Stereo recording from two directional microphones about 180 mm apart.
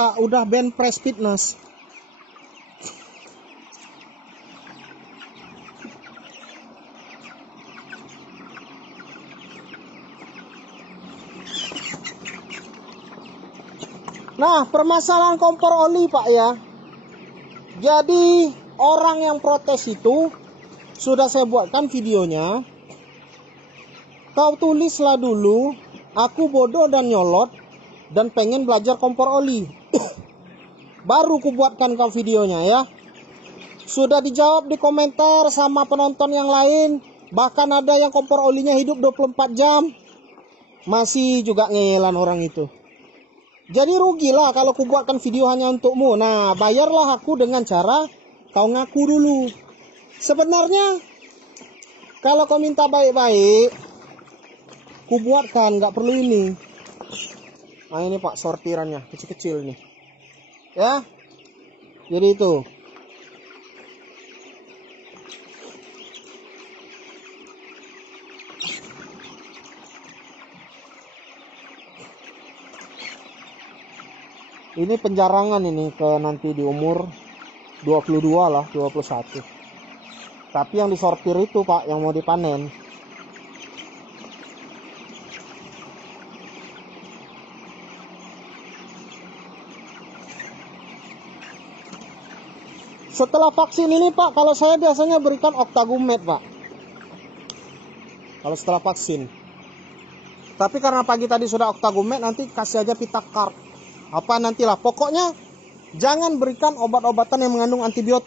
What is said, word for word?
udah band press fitness. Nah, permasalahan kompor oli Pak ya. Jadi orang yang protes itu sudah saya buatkan videonya. Kau tulislah dulu, aku bodoh dan nyolot dan pengen belajar kompor oli. Baru ku buatkan kau videonya ya. Sudah dijawab di komentar sama penonton yang lain. Bahkan ada yang kompor olinya hidup dua puluh empat jam. Masih juga ngeyelan orang itu. Jadi rugilah kalau ku buatkan video hanya untukmu. Nah, bayarlah aku dengan cara kau ngaku dulu. Sebenarnya kalau kau minta baik-baik, ku buatkan, nggak perlu ini. Nah ini Pak sortirannya, kecil-kecil nih. Ya. Jadi itu. Ini penjarangan ini ke nanti di umur dua puluh dua lah, dua puluh satu. Tapi yang disortir itu Pak, yang mau dipanen. Setelah vaksin ini Pak, kalau saya biasanya berikan Octagumet Pak. Kalau setelah vaksin. Tapi karena pagi tadi sudah Octagumet, nanti kasih aja Pitacard. Apa nantilah, pokoknya jangan berikan obat-obatan yang mengandung antibiotik.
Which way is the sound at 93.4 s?
30° right (ahead or behind).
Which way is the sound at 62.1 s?
35° right (ahead or behind).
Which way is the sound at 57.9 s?
30° right (ahead or behind).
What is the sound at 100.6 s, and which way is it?
Speech, 10° right (ahead or behind).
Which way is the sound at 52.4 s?
40° right (ahead or behind).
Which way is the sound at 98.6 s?
30° right (ahead or behind).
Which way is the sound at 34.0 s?
30° right (ahead or behind).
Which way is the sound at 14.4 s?
25° right (ahead or behind).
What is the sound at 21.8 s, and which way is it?
Speech, 30° right (ahead or behind).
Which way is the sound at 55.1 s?
45° right (ahead or behind).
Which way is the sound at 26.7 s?
35° right (ahead or behind).